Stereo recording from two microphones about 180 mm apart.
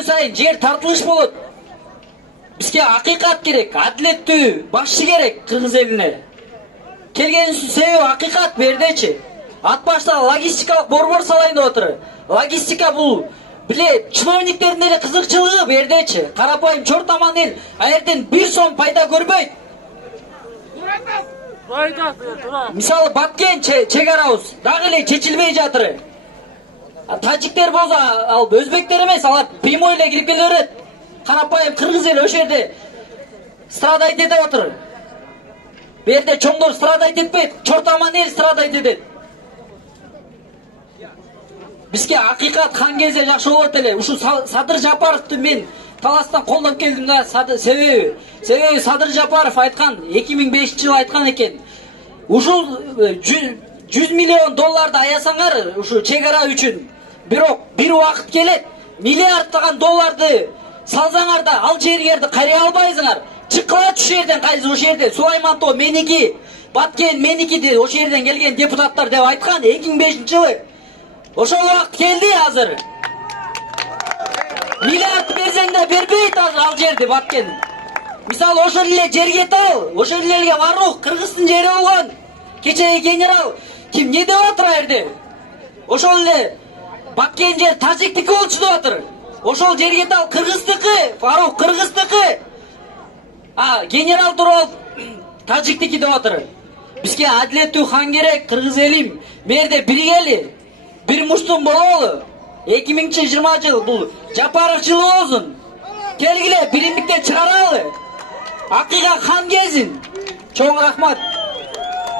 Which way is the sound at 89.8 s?
35° right (ahead or behind).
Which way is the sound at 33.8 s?
30° right (ahead or behind).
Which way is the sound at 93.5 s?
35° right (ahead or behind).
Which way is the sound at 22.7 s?
35° right (ahead or behind).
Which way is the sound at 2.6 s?
35° right (ahead or behind).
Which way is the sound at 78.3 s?
30° right (ahead or behind).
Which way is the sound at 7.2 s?
30° right (ahead or behind).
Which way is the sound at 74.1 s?
15° right (ahead or behind).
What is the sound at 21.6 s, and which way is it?
A man's voice, 10° right (ahead or behind).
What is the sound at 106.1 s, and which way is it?
A woman's voice, 35° right (ahead or behind).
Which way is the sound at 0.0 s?
30° right (ahead or behind).